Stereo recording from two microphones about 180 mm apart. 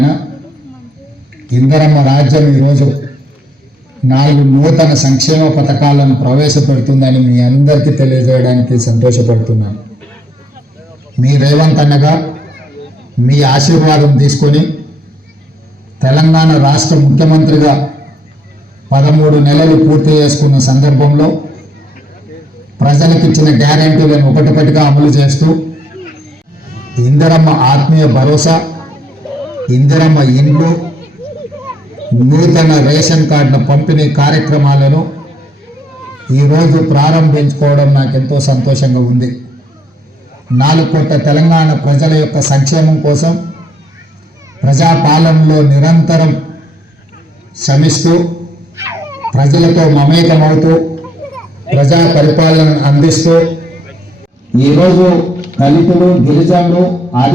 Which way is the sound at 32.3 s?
60° right (ahead or behind).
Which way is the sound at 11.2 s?
60° right (ahead or behind).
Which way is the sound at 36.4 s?
60° right (ahead or behind).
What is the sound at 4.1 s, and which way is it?
A man's voice, 60° right (ahead or behind).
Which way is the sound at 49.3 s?
60° right (ahead or behind).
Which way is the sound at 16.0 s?
60° right (ahead or behind).